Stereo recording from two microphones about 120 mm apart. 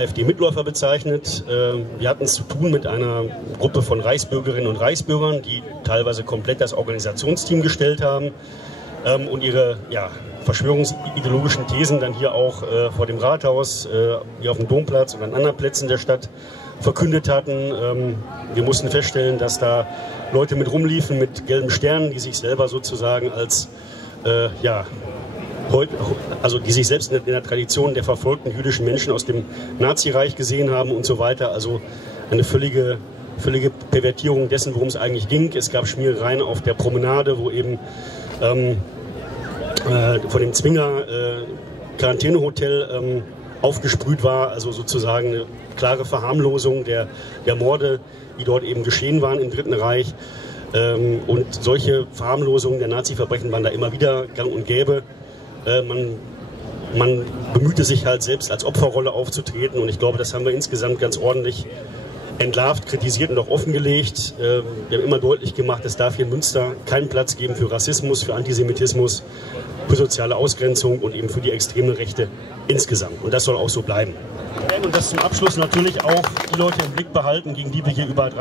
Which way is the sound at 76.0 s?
35° left (ahead or behind).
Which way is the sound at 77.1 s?
30° right (ahead or behind).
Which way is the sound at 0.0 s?
30° right (ahead or behind).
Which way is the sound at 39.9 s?
30° right (ahead or behind).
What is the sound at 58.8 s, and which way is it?
Speech, 30° right (ahead or behind).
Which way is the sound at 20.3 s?
30° right (ahead or behind).